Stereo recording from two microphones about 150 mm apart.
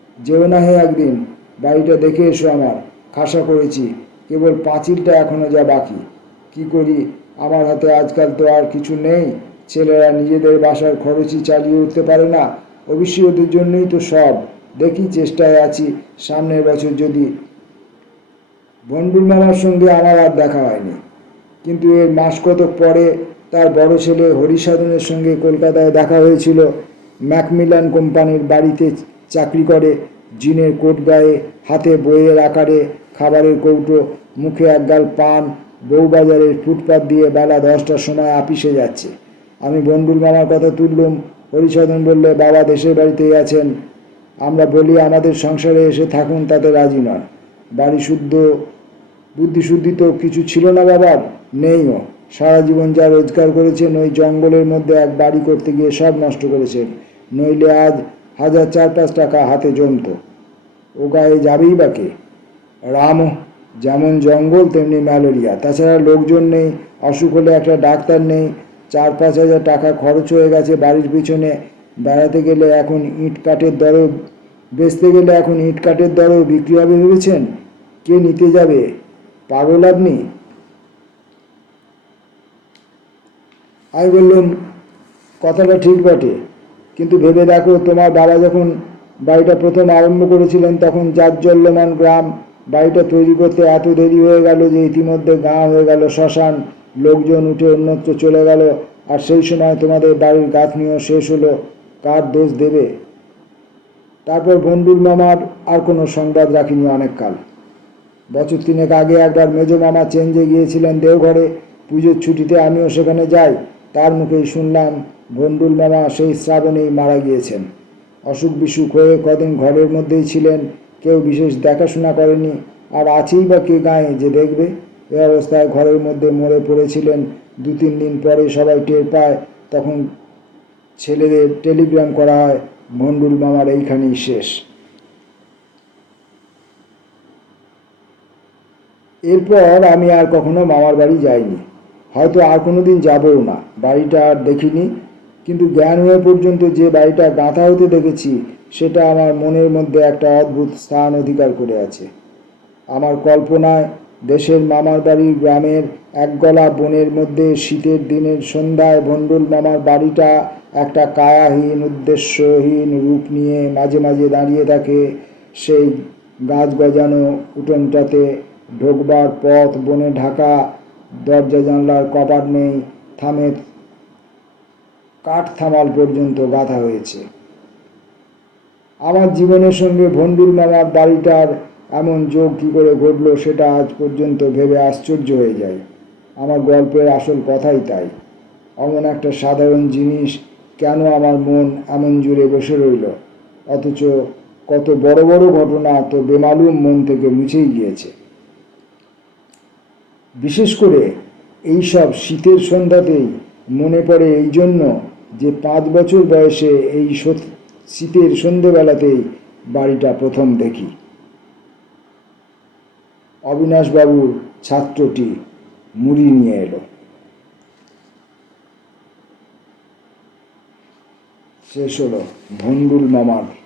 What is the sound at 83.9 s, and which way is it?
A man's voice, 70° left (ahead or behind).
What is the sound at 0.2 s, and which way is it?
A man's voice, 85° left.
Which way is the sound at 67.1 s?
65° left (ahead or behind).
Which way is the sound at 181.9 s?
60° left (ahead or behind).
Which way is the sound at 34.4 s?
65° left (ahead or behind).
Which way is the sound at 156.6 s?
65° left (ahead or behind).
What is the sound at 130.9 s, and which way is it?
A man's voice, 65° left (ahead or behind).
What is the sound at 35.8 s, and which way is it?
A man's voice, 85° left.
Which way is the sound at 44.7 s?
70° left (ahead or behind).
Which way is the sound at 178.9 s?
60° left (ahead or behind).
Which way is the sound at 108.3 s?
65° left (ahead or behind).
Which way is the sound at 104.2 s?
60° left (ahead or behind).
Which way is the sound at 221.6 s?
60° left (ahead or behind).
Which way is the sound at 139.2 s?
65° left (ahead or behind).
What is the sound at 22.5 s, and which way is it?
A man's voice, 85° left.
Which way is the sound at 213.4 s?
60° left (ahead or behind).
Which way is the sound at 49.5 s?
65° left (ahead or behind).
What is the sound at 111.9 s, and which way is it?
A man's voice, 65° left (ahead or behind).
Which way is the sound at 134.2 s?
60° left (ahead or behind).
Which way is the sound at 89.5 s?
60° left (ahead or behind).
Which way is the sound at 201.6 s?
60° left (ahead or behind).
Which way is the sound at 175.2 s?
60° left (ahead or behind).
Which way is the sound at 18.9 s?
90° left.